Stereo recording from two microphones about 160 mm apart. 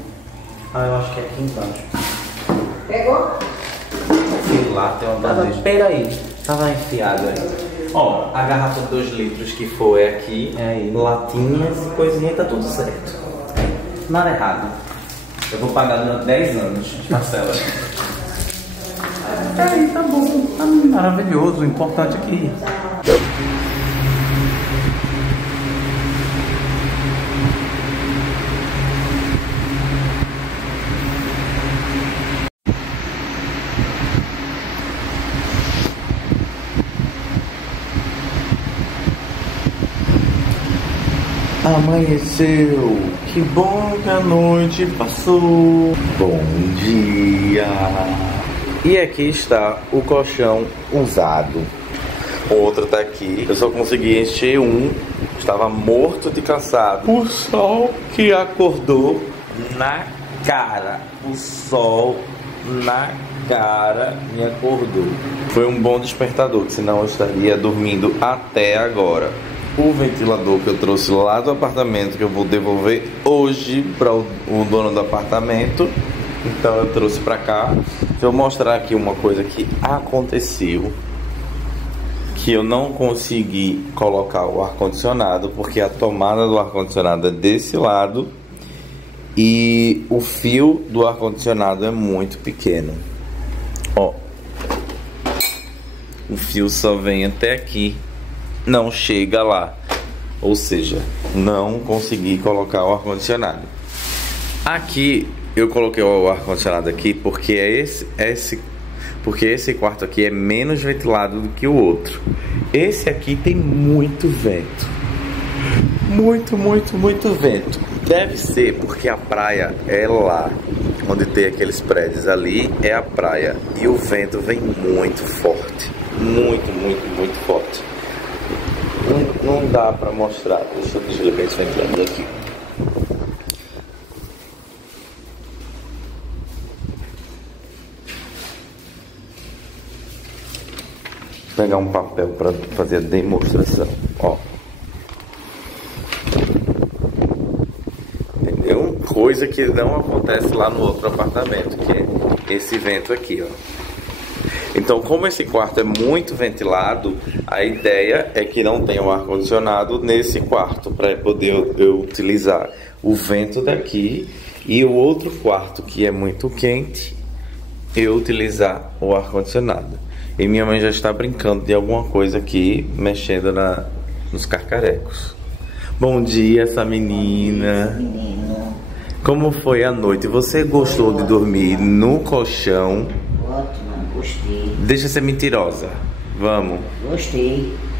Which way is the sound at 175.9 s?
5° right (ahead or behind).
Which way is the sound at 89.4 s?
10° right (ahead or behind).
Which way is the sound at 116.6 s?
35° right (ahead or behind).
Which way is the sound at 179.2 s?
10° right (ahead or behind).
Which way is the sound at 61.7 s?
20° left (ahead or behind).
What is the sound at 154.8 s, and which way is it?
Speech, 30° right (ahead or behind).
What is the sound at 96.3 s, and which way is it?
Speech, 20° right (ahead or behind).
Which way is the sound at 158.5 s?
45° right (ahead or behind).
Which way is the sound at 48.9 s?
15° right (ahead or behind).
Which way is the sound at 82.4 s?
10° right (ahead or behind).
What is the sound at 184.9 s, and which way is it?
A man's voice, 20° right (ahead or behind).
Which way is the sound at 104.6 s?
5° right (ahead or behind).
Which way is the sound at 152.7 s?
15° right (ahead or behind).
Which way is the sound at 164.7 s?
55° right (ahead or behind).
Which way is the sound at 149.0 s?
25° right (ahead or behind).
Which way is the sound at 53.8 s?
5° right (ahead or behind).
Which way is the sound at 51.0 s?
25° right (ahead or behind).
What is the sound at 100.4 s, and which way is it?
Speech, 25° right (ahead or behind).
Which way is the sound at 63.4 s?
30° left (ahead or behind).